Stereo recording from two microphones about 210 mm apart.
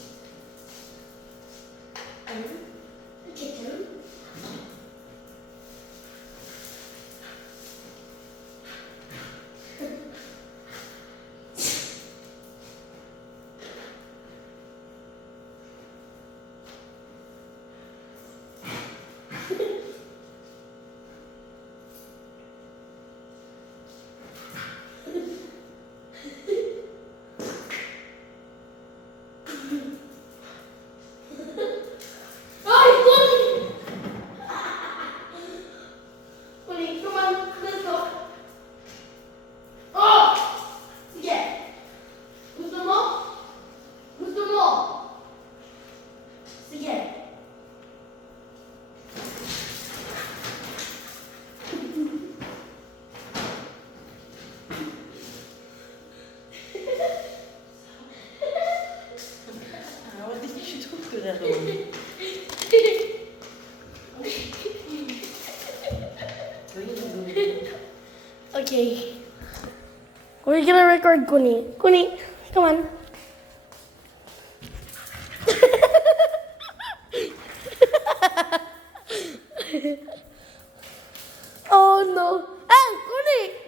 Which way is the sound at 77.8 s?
Centre (ahead or behind).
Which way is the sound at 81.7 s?
10° right (ahead or behind).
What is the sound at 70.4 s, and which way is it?
Speech, centre (ahead or behind).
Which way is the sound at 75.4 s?
5° left (ahead or behind).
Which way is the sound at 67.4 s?
5° left (ahead or behind).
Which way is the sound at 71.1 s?
20° right (ahead or behind).